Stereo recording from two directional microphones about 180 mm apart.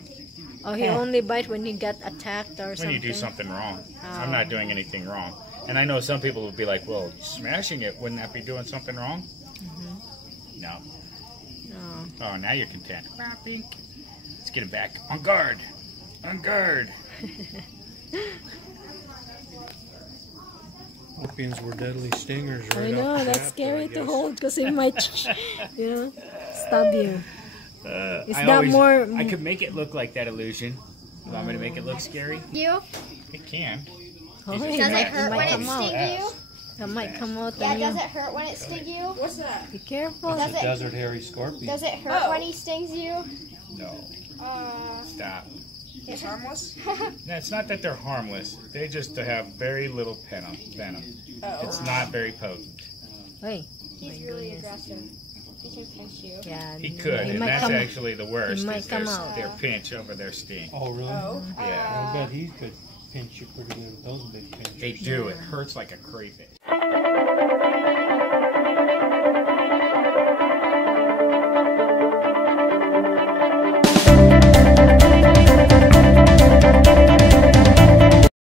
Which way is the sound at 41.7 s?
25° right (ahead or behind).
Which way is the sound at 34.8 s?
60° right (ahead or behind).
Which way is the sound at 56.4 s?
10° left (ahead or behind).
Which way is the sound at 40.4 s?
35° right (ahead or behind).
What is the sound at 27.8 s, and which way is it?
Speech, 10° right (ahead or behind).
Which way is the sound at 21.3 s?
65° right (ahead or behind).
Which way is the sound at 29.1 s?
15° right (ahead or behind).